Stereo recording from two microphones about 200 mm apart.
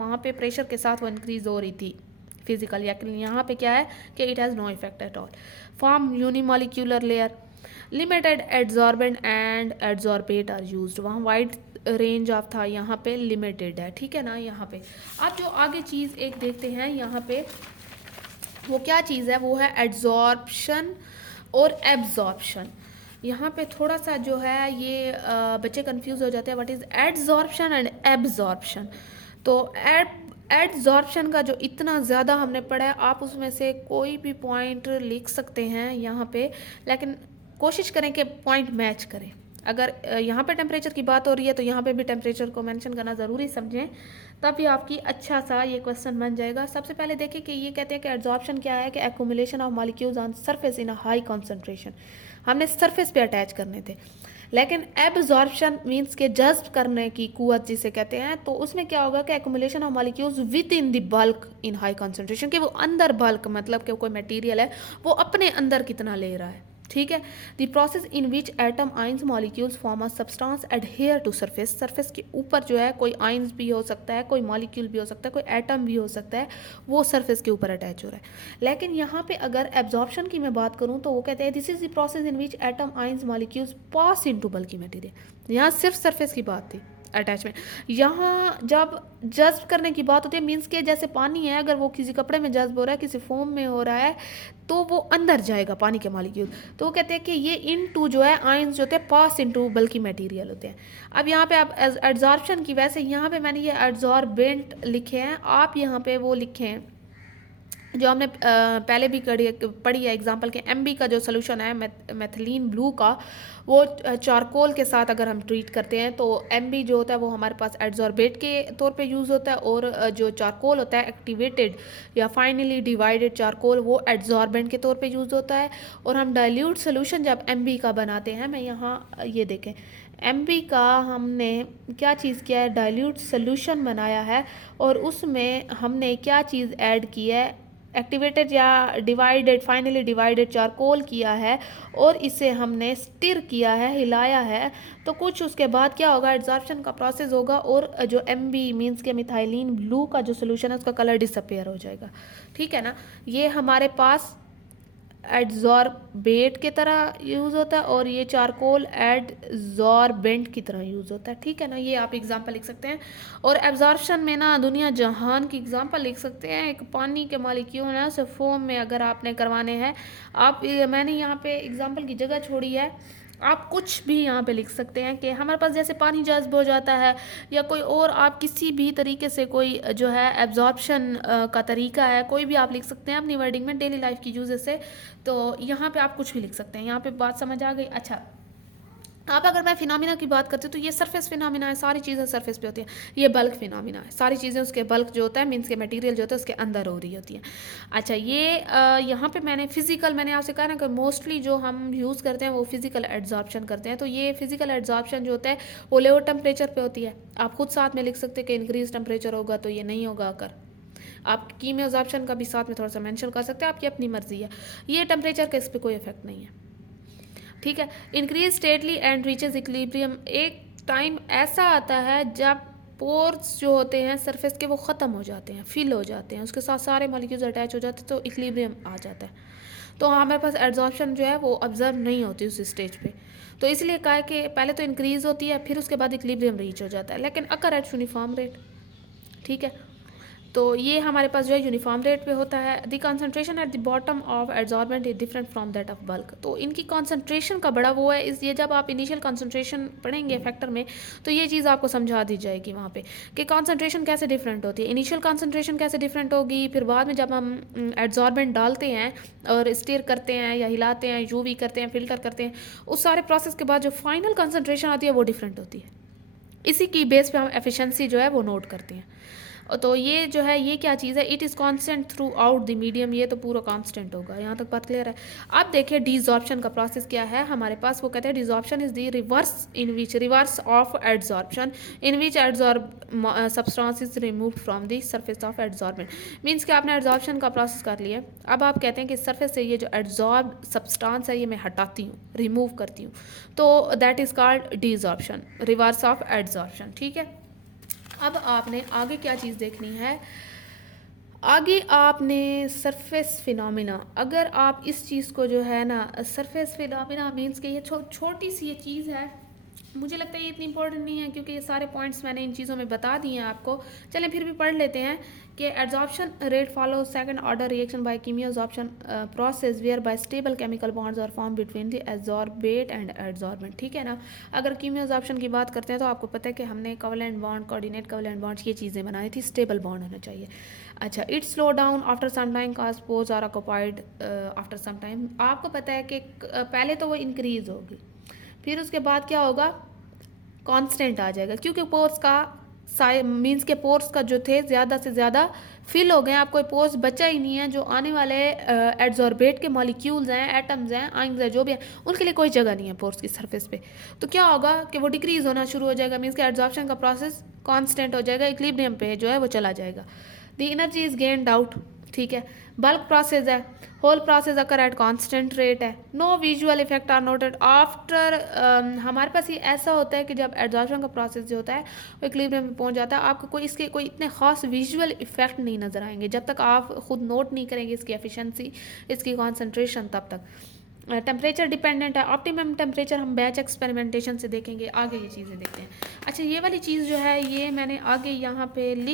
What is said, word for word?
वहाँ पे प्रेशर के साथ वो इंक्रीज हो रही थी फिजिकली। यहाँ पे क्या है कि it has no effect at all. Form unimolecular layer, limited adsorbent and adsorbate are used. वहाँ वाइड रेंज ऑफ था, यहाँ पे लिमिटेड है, ठीक है ना। यहाँ पे अब जो आगे चीज़ एक देखते हैं, यहाँ पे वो क्या चीज़ है, वो है एड्जॉर्प्शन और एब्जॉर्प्शन। यहाँ पे थोड़ा सा जो है ये आ, बच्चे कंफ्यूज हो जाते हैं, what is adsorption and absorption. तो एड्जॉर्प्शन का जो इतना ज़्यादा हमने पढ़ा है, आप उसमें से कोई भी पॉइंट लिख सकते हैं यहाँ पे, लेकिन कोशिश करें कि पॉइंट मैच करें। अगर यहाँ पे टेम्परेचर की बात हो रही है तो यहाँ पे भी टेम्परेचर को मेंशन करना ज़रूरी समझें, तभी आपकी अच्छा सा ये क्वेश्चन बन जाएगा। सबसे पहले देखें कि ये कहते हैं कि एड्जॉर्प्शन क्या है, कि accumulation of molecules on surface in a high concentration. हमने सरफेस पे अटैच करने थे। लेकिन एब्जॉर्प्शन मीन्स के जज्ब करने की कुव्वत जिसे कहते हैं, तो उसमें क्या होगा कि accumulation of molecules with in the bulk in high concentration, कि वो अंदर बल्क मतलब कि कोई मटेरियल है वो अपने अंदर कितना ले रहा है, ठीक है। The process in which atom ions molecules form a substance adhere to surface. Surface के ऊपर जो है कोई आइंस भी हो सकता है, कोई मॉलिक्यूल भी हो सकता है, कोई एटम भी हो सकता है, वो सरफेस के ऊपर अटैच हो रहा है। लेकिन यहाँ पे अगर एब्जॉर्प्शन की मैं बात करूँ तो वो कहते हैं this is the process in which atom ions molecules pass in to bulky material. यहाँ सिर्फ सरफेस की बात थी अटैचमेंट। यहाँ जब जज्ब करने की बात होती है, मीन्स के जैसे पानी है, अगर वो किसी कपड़े में जज्ब हो रहा है, किसी फोम में हो रहा है, तो वो अंदर जाएगा पानी के मॉलिक्यूल। तो वो कहते हैं कि ये इन टू जो है आयंस जो होते हैं पास इन टू बल्कि मटीरियल होते हैं। अब यहाँ पे आप एड्जॉर्प्शन की, वैसे यहाँ पे मैंने ये एड्जॉर्बेंट लिखे हैं, आप यहाँ पे वो लिखे हैं जो हमने पहले भी पढ़ी है एग्जांपल के एम बी का जो सोल्यूशन है मेथिलीन ब्लू का, वो चारकोल के साथ अगर हम ट्रीट करते हैं तो एम बी जो होता है वो हमारे पास एड्जॉर्बेट के तौर पे यूज़ होता है, और जो चारकोल होता है एक्टिवेटेड या फाइनली डिवाइडेड चारकोल वो एड्जॉर्बेंट के तौर पे यूज़ होता है। और हम डाइल्यूट सोल्यूशन जब एम बी का बनाते हैं, मैं यहाँ ये देखें एम बी का हमने क्या चीज़ किया है, डाइल्यूट सोल्यूशन बनाया है, और उसमें हमने क्या चीज़ ऐड की है, एक्टिवेटेड या डिवाइडेड फाइनली डिवाइडेड चारकोल किया है, और इसे हमने स्टिर किया है, हिलाया है। तो कुछ उसके बाद क्या होगा, एड्जॉर्प्शन का प्रोसेस होगा, और जो एम बी मीन्स के मिथाइलिन ब्लू का जो सोल्यूशन है उसका कलर डिसअपेयर हो जाएगा, ठीक है ना। ये हमारे पास एड्जॉर्बेट की तरह यूज़ होता है, और ये चारकोल एड्जॉर्बेंट की तरह यूज़ होता है, ठीक है ना। ये आप एग्जांपल लिख सकते हैं। और एब्जॉर्प्शन में ना दुनिया जहान की एग्जांपल लिख सकते हैं। एक पानी के मॉलिक्यूल है उसे फोम में अगर आपने करवाने हैं, आप मैंने यहाँ पे एग्जांपल की जगह छोड़ी है, आप कुछ भी यहाँ पे लिख सकते हैं कि हमारे पास जैसे पानी जज्ब हो जाता है, या कोई और आप किसी भी तरीके से कोई जो है एब्जॉर्प्शन का तरीका है, कोई भी आप लिख सकते हैं अपनी वर्डिंग में डेली लाइफ की यूज़ से। तो यहाँ पे आप कुछ भी लिख सकते हैं। यहाँ पे बात समझ आ गई। अच्छा, आप अगर मैं फिनोमिना की बात करती हूँ तो ये सरफेस फिनोमिना है, सारी चीज़ें सरफेस पे होती हैं। ये बल्क फिनोमिना है, सारी चीज़ें उसके बल्क जो होता है मीन्स के मटेरियल जो होता है उसके अंदर हो रही होती हैं। अच्छा, ये आ, यहाँ पे मैंने फिजिकल मैंने आपसे कहा ना कि मोस्टली जो हम यूज़ करते हैं वो फिजिकल एड्जॉर्प्शन करते हैं। तो ये फिजिकल एड्जॉर्प्शन जो होता है वो लोअर टेम्परेचर पर होती है। आप खुद साथ में लिख सकते हैं कि इंक्रीज टेम्परेचर होगा तो ये नहीं होगा अगर आप कीमो एब्जॉर्प्शन का भी साथ में थोड़ा सा मेंशन कर सकते हैं, आपकी अपनी मर्जी है। ये टेम्परेचर का इस पर कोई इफेक्ट नहीं है, ठीक है। Increase stately and reaches equilibrium, एक टाइम ऐसा आता है जब पोर्स जो होते हैं सरफेस के वो ख़त्म हो जाते हैं, फिल हो जाते हैं, उसके साथ सारे मॉलिक्यूल्स अटैच हो जाते हैं, तो इक्विलिब्रियम आ जाता है। तो हमारे पास एब्जॉर्प्शन जो है वो ऑब्जर्व नहीं होती उस स्टेज पे, तो इसलिए कहा है कि पहले तो इंक्रीज़ होती है, फिर उसके बाद इक्विलिब्रियम रीच हो जाता है, लेकिन अकर एट यूनिफॉर्म रेट, ठीक है। तो ये हमारे पास जो है यूनिफॉर्म रेट पे होता है। The concentration at the bottom of absorbent is different from that of bulk, तो इनकी कंसंट्रेशन का बड़ा वो है, इसलिए जब आप इनिशियल कंसंट्रेशन पढ़ेंगे फैक्टर में तो ये चीज़ आपको समझा दी जाएगी वहाँ पे कि कंसंट्रेशन कैसे डिफरेंट होती है, इनिशियल कंसंट्रेशन कैसे डिफरेंट होगी, फिर बाद में जब हम एब्जॉर्बेंट डालते हैं और स्टीयर करते हैं या हिलाते हैं, यूवी करते हैं, फिल्टर करते हैं, उस सारे प्रोसेस के बाद जो फाइनल कंसंट्रेशन आती है वो डिफरेंट होती है। इसी की बेस पे हम एफिशिएंसी जो है वो नोट करते हैं। तो ये जो है ये क्या चीज़ है, it is constant through out the medium, ये तो पूरा कांस्टेंट होगा, यहाँ तक बात क्लियर है। अब देखिए डिसॉर्प्शन का प्रोसेस क्या है हमारे पास, वो कहते हैं desorption is the reverse in which reverse of adsorption in which adsorb substance is removed from the surface of adsorbent. Means कि आपने एड्सॉर्प्शन का प्रोसेस कर लिया, अब आप कहते हैं कि सरफेस से ये जो एड्सॉर्ब सब्सटेंस है ये मैं हटाती हूँ, रिमूव करती हूँ, तो that is called desorption, reverse of adsorption, ठीक है। अब आपने आगे क्या चीज़ देखनी है, आगे आपने सरफेस फिनोमिना, अगर आप इस चीज़ को जो है ना सरफेस फिनोमिना मीन्स कि ये छो, छोटी सी ये चीज़ है, मुझे लगता है ये इतनी इंपॉर्टेंट नहीं है क्योंकि ये सारे पॉइंट्स मैंने इन चीज़ों में बता दिए हैं आपको, चलें फिर भी पढ़ लेते हैं कि adsorption rate follow second order reaction by कीमियो absorption process where by stable chemical bonds are form between the absorbent and adsorbent, ठीक है ना। अगर कीमियो एब्जॉर्प्शन की बात करते हैं तो आपको पता है कि हमने covalent bond, coordinate covalent bonds, ये चीज़ें बनाई थी, स्टेबल बॉन्ड होना चाहिए। अच्छा, it slow down after some time cause pose are occupied after some time, आपको पता है कि पहले तो वो इंक्रीज होगी, फिर उसके बाद क्या होगा, कांस्टेंट आ जाएगा, क्योंकि पोर्स का साइज मीन्स के पोर्स का जो थे ज़्यादा से ज़्यादा फिल हो गए, आप कोई पोर्स बचा ही नहीं है, जो आने वाले एड्सॉर्बेट के मॉलिक्यूल्स हैं, एटम्स हैं, आइंस हैं, जो भी हैं, उनके लिए कोई जगह नहीं है पोर्स की सरफेस पे, तो क्या होगा कि वो डिक्रीज होना शुरू हो जाएगा, मीन्स के एड्सॉर्प्शन का प्रोसेस कांस्टेंट हो जाएगा, इक्विलिब्रियम पे जो है वो चला जाएगा। The energy is gained out, ठीक है। बल्क प्रोसेस है, whole process occur at constant rate है, no visual effect are noted after, हमारे पास ये ऐसा होता है कि जब एड्सॉर्प्शन का प्रोसेस जो होता है वो इक्विलिब्रियम में पहुंच जाता है, आपको कोई इसके कोई इतने खास विजुअल इफेक्ट नहीं नज़र आएंगे जब तक आप खुद नोट नहीं करेंगे इसकी एफिशिएंसी, इसकी कॉन्सेंट्रेशन, तब तक। टेम्परेचर डिपेंडेंट है, ऑप्टिमम टेम्परेचर हम बैच एक्सपेरिमेंटेशन से देखेंगे, आगे ये चीज़ें देखते हैं। अच्छा, ये वाली चीज़ जो है ये मैंने आगे यहाँ पे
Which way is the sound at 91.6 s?
45° right (ahead or behind).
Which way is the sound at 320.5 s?
45° right (ahead or behind).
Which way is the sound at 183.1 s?
55° right (ahead or behind).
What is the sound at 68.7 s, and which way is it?
A woman's voice, 45° right (ahead or behind).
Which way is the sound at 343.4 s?
45° right (ahead or behind).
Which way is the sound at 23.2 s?
50° right (ahead or behind).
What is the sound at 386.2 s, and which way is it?
A woman's voice, 55° right (ahead or behind).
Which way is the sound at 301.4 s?
40° right (ahead or behind).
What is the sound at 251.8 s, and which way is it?
A woman's voice, 50° right (ahead or behind).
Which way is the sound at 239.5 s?
55° right (ahead or behind).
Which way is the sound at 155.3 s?
45° right (ahead or behind).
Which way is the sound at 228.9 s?
55° right (ahead or behind).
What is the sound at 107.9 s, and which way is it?
A woman's voice, 45° right (ahead or behind).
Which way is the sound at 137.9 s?
40° right (ahead or behind).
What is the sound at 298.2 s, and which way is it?
A woman's voice, 50° right (ahead or behind).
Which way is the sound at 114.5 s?
45° right (ahead or behind).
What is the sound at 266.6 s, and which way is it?
A woman's voice, 50° right (ahead or behind).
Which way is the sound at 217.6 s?
55° right (ahead or behind).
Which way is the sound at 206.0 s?
50° right (ahead or behind).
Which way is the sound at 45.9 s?
55° right (ahead or behind).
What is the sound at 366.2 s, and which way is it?
A woman's voice, 40° right (ahead or behind).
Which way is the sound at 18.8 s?
50° right (ahead or behind).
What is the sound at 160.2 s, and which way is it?
A woman's voice, 45° right (ahead or behind).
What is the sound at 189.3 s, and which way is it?
A woman's voice, 55° right (ahead or behind).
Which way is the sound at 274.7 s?
50° right (ahead or behind).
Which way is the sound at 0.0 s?
55° right (ahead or behind).